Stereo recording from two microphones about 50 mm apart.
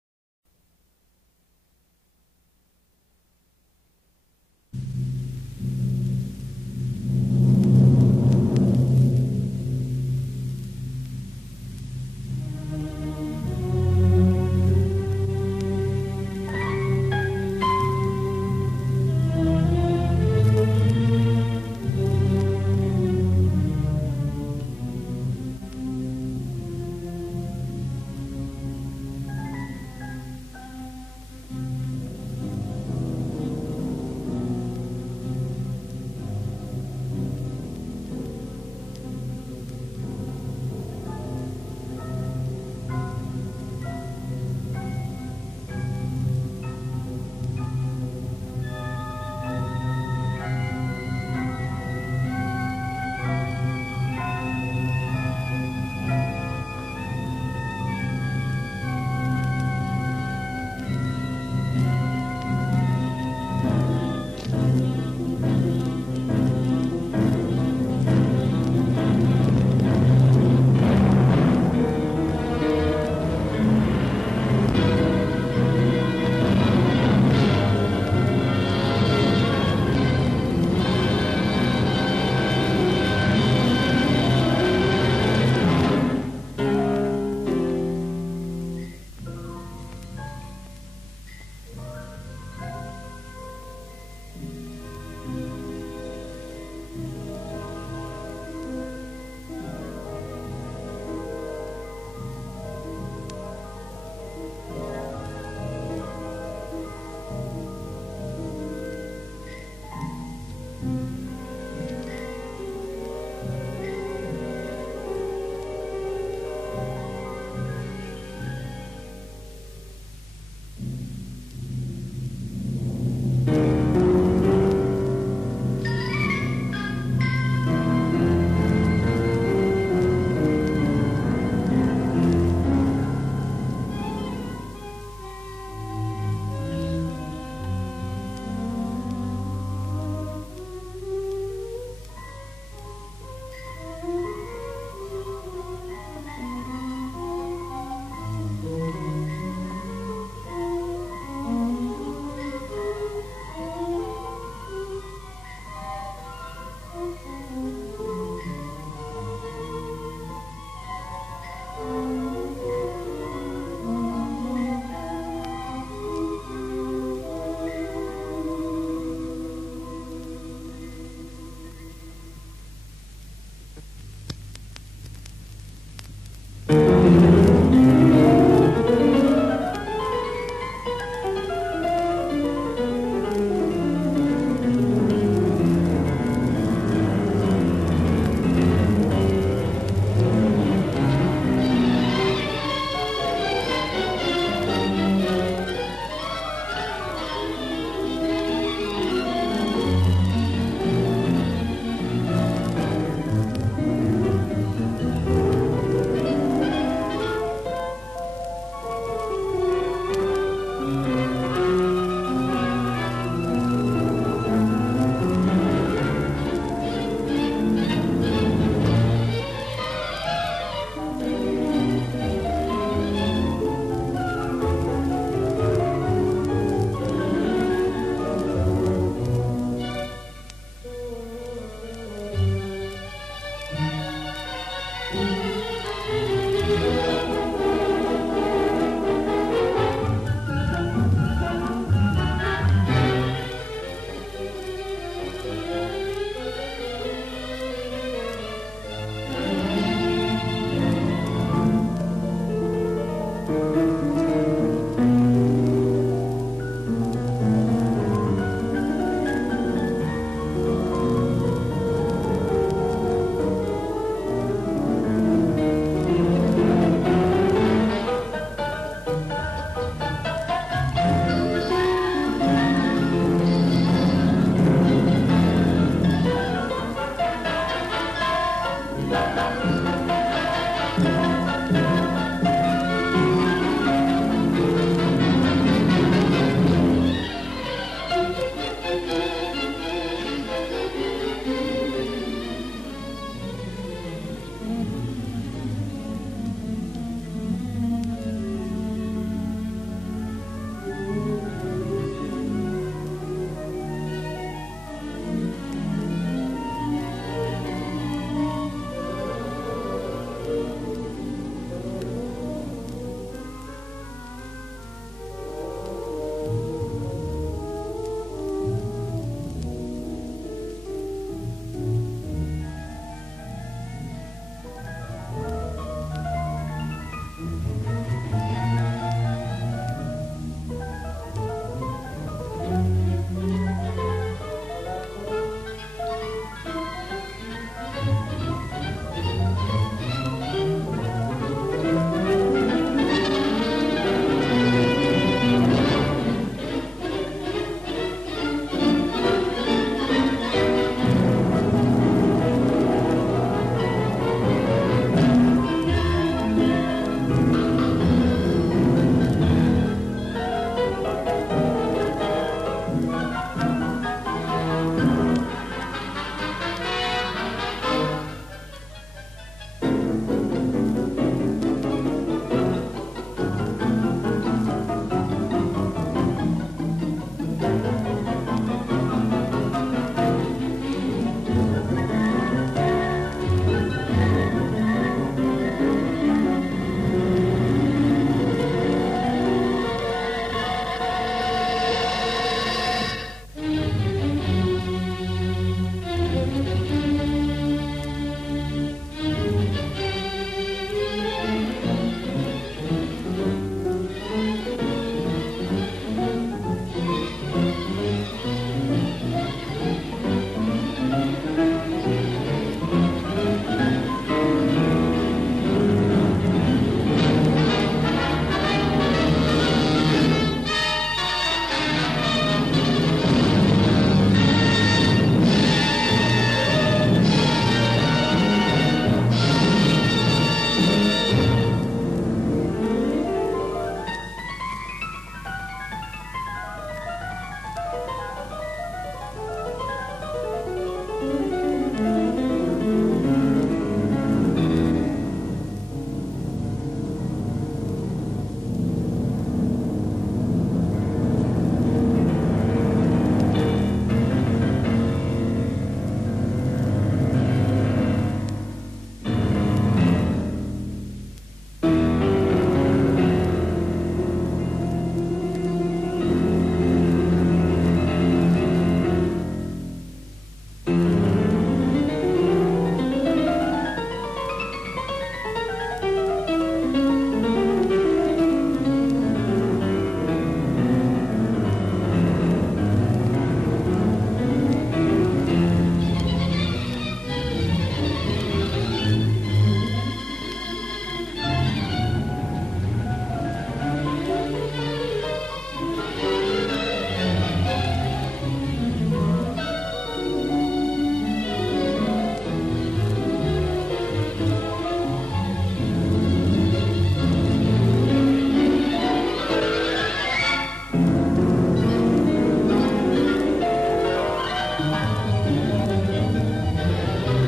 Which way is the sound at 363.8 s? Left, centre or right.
Left.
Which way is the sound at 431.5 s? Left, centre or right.
Centre.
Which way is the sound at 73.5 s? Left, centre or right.
Centre.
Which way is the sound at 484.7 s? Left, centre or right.
Left.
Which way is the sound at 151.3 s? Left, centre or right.
Left.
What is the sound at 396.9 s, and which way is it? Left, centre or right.
Music, centre.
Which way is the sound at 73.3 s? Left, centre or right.
Centre.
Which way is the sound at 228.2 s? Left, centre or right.
Centre.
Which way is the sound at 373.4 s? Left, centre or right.
Left.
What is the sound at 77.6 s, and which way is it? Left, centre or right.
Music, centre.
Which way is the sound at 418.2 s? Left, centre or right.
Centre.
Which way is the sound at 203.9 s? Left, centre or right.
Centre.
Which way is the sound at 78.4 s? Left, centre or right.
Centre.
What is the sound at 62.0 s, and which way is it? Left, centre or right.
Music, centre.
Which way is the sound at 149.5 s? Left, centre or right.
Left.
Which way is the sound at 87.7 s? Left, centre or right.
Centre.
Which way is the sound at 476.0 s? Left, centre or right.
Left.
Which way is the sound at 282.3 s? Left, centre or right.
Left.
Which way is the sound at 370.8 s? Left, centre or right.
Left.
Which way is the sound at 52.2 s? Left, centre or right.
Centre.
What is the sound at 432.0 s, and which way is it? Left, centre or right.
Music, left.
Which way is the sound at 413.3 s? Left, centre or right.
Centre.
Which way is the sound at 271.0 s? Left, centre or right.
Left.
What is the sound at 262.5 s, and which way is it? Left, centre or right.
Rain on surface, centre.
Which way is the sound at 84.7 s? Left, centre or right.
Centre.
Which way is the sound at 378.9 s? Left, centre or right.
Centre.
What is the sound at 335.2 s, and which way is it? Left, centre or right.
Music, centre.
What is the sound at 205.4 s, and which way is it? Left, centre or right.
Music, centre.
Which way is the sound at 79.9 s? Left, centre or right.
Centre.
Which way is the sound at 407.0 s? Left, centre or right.
Centre.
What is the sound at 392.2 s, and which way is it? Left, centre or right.
Music, centre.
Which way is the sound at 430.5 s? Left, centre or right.
Centre.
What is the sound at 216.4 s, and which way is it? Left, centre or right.
Music, centre.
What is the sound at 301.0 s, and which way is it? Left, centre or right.
Music, left.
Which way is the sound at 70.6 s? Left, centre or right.
Centre.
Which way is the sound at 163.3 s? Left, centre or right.
Centre.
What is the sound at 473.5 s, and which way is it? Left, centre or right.
Music, left.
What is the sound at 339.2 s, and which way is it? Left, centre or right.
Music, left.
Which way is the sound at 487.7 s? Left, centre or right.
Left.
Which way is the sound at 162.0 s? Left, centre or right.
Left.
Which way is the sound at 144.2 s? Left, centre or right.
Centre.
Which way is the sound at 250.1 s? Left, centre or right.
Left.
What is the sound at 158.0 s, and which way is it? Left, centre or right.
Music, left.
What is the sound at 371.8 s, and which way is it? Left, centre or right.
Music, centre.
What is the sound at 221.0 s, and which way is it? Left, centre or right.
Music, centre.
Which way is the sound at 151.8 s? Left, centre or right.
Left.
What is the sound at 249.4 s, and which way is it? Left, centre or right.
Music, centre.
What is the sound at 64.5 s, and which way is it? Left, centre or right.
Music, left.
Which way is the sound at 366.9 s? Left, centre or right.
Centre.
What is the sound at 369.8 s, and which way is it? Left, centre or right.
Music, centre.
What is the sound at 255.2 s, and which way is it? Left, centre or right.
Music, centre.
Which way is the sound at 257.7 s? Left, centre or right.
Centre.